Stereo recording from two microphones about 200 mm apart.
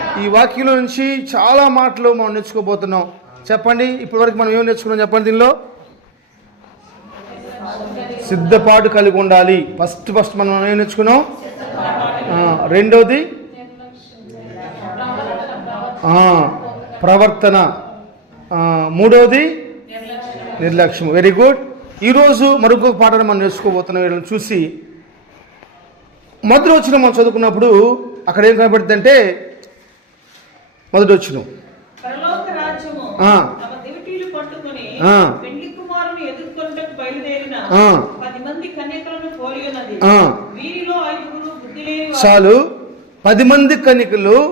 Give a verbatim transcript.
ఈ వాక్యంలో నుంచి చాలా మాటలు మనం నేర్చుకోబోతున్నాం. చెప్పండి, ఇప్పటివరకు మనం ఏం నేర్చుకున్నాం చెప్పండి. దీనిలో సిద్ధపాటు కలిగి ఉండాలి. ఫస్ట్ ఫస్ట్ మనం ఏం నేర్చుకున్నాం? రెండవది ప్రవర్తన, మూడవది నిర్లక్ష్యం. Very good. ఈరోజు మరొక పాఠాన్ని మనం నేర్చుకోబోతున్నాం. వీళ్ళని చూసి మొదటి వచ్చిన మనం చదువుకున్నప్పుడు అక్కడ ఏం కనబడుతుంది అంటే, మొదటి వచ్చిన చాలు పది మంది కన్యకలు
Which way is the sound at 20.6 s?
45° right (ahead or behind).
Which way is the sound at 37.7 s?
55° right (ahead or behind).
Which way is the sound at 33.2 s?
45° right (ahead or behind).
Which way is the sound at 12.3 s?
45° right (ahead or behind).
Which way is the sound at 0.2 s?
55° right (ahead or behind).